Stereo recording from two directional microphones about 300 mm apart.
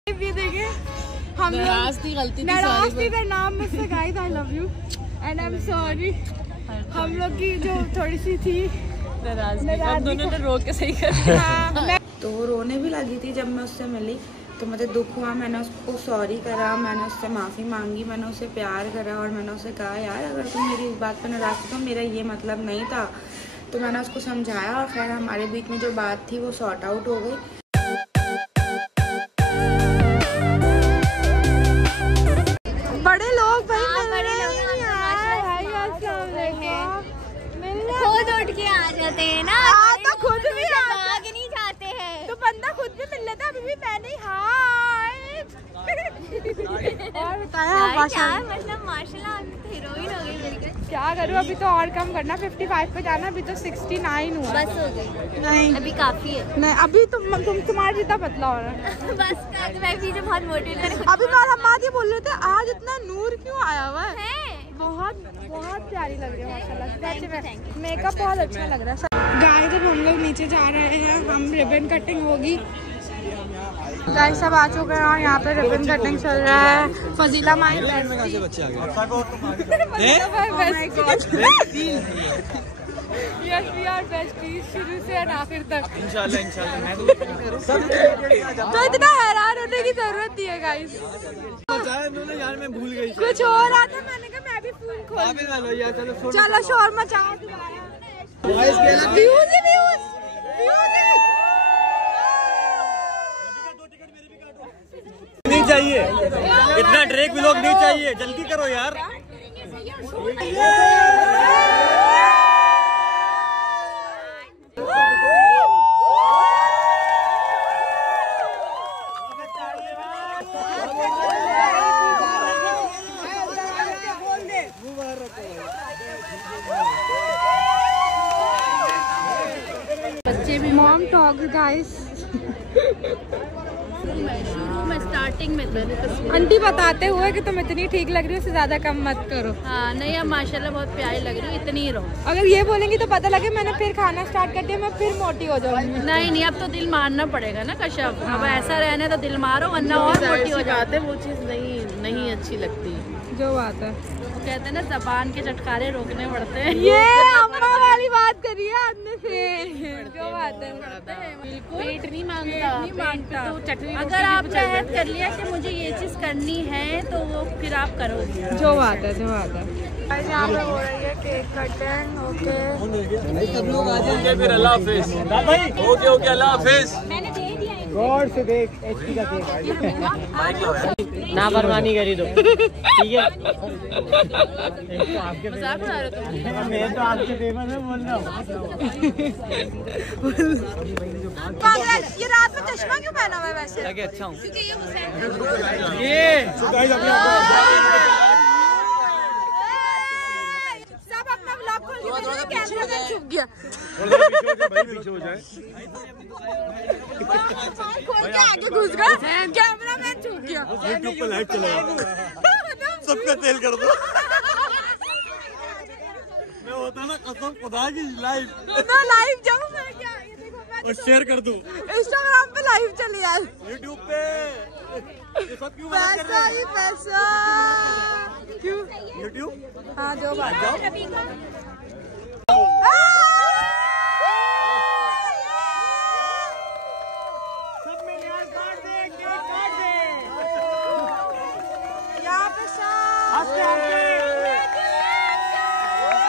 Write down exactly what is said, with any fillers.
ये देखे हम नाराज़ गलती नाराज़ थी तेरे नाम में से guys I love you and I am sorry. हम लोग की जो थोड़ी सी थी नाराज़गी हम दोनों ने रो के सही कर दिया। तो रोने भी लगी थी जब मैं उससे मिली, तो मुझे दुख हुआ। मैंने उसको सॉरी करा, मैंने उससे माफ़ी मांगी, मैंने उसे प्यार करा और मैंने उसे कहा यार अगर तुम मेरी इस बात पर नाराज़ थी तो मेरा ये मतलब नहीं था। तो मैंने उसको समझाया और खैर हमारे बीच में जो बात थी वो सॉर्ट आउट हो गई। बड़े लोग भाई हाँ, बड़े लोग खुद उठ के आ जाते हैं ना, आ, तो खुद भी भाग नहीं जाते हैं तो बंदा खुद भी मिल लेता। अभी भी मैंने हाय और बताया क्या मतलब माशाल्लाह हीरोइन हो गई बिल्कुल। क्या करूँ अभी तो और कम करना, पचपन पे जाना, अभी तो उनहत्तर हुआ बस हो गई। नहीं अभी काफी है। नहीं अभी तुम तुम तुम्हारे जितना पतला हो रहा है बस का, मैं भी जो बहुत मोटी अभी बार हम ये बोल रहे थे आज इतना नूर क्यों आया हुआ है। बहुत बहुत प्यारी लग रही है माशाल्लाह, मेकअप बहुत अच्छा लग रहा है। गाइस जब हम लोग नीचे जा रहे हैं, हम रिबन कटिंग होगी। गाइस सब आ चुके हैं और यहाँ पे रिबन कटिंग चल रहा है। फजीला माई यस वी आर बेस्टीज शुरू से आखिर तक इंशाल्लाह इंशाल्लाह। तो इतना हैरान होने की जरूरत नहीं है गाइस। यार मैं भूल गई कुछ और आता, मैंने कहा मैं भी फूल खोल। चलो शोर मचाओ व्यूज व्यूज नहीं चाहिए, इतना ड्रेक व्लॉग नहीं चाहिए, जल्दी करो यार। मॉम टॉक गाइस शुरू में स्टार्टिंग में तो आंटी बताते हुए कि तुम इतनी ठीक लग रही हो, उससे ज्यादा कम मत करो। हाँ नहीं अब माशाल्लाह बहुत प्यारी लग रही हो, इतनी ही रहो। अगर ये बोलेंगी तो पता लगे मैंने फिर खाना स्टार्ट कर दिया, मैं फिर मोटी हो जाऊंगी। नहीं नहीं अब तो दिल मारना पड़ेगा ना कश्यप। अब ऐसा रहने तो दिल मारो वरना और मोटी हो जाते। वो चीज़ नहीं नहीं अच्छी लगती जो बात है। वो कहते हैं ना जबान के चटकारे रोकने पड़ते हैं। ये अम्मा वाली बात करिए आपने से जो बात है। पेट नहीं मांगता, नहीं मांगता। तो चटनी अगर आप चाहत कर लिया कि मुझे ये चीज़ करनी है तो वो फिर आप करोगे। जो बात है जो बात है। यहाँ पे हो रही है केक कटिंग। ओके सब लोग आ जाएंगे फिर। अल्लाह हाफिज़। ओके ओके अल्लाह हाफिज़। मैंने दे दिया गौर से देख एचपी का केक ना फरमानी करी दो ठीक है। मजाक उड़ा रहे हो? मैं तो आपके फेवर में बोल रहा हूँ। ये रात में चश्मा क्यों पहना हुआ है वैसे? लगे अच्छा हूँ क्योंकि ये हुसैन ये सब अपना व्लॉग खोल के कैमरा में छुप गया। पीछे हो जाए खोल के आगे घुस गया, कैमरा में छुप गया। यूट्यूब पे लाइव चलेगा, सबका तेल कर दो। मैं होता ना कसम खुदा की लाइव ना लाइव जाऊँ मैं क्या ये देखो और शेयर कर दूं इंस्टाग्राम पे लाइव चले यार यूट्यूब पे। ये सब क्यों पैसा ही पैसा क्यों यूट्यूब। हाँ जो बात जाओ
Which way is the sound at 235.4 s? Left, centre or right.
Centre.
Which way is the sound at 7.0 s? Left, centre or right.
Centre.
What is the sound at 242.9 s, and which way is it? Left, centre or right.
Music, left.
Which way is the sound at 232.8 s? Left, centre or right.
Centre.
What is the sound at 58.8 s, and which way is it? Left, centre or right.
Speech, left.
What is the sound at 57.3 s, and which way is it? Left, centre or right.
Speech, centre.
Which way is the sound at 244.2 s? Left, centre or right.
Left.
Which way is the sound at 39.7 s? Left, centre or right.
Centre.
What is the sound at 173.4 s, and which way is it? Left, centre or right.
Speech, centre.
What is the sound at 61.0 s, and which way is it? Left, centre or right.
Speech, centre.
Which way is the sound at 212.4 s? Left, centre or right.
Left.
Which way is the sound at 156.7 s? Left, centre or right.
Centre.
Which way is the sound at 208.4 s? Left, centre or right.
Centre.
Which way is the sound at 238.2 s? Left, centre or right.
Right.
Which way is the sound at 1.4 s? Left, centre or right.
Centre.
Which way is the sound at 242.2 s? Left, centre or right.
Centre.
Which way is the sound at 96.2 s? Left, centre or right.
Centre.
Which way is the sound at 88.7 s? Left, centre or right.
Centre.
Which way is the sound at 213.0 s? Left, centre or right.
Left.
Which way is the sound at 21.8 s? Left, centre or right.
Centre.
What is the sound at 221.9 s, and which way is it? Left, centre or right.
Speech, centre.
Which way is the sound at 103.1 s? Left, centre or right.
Right.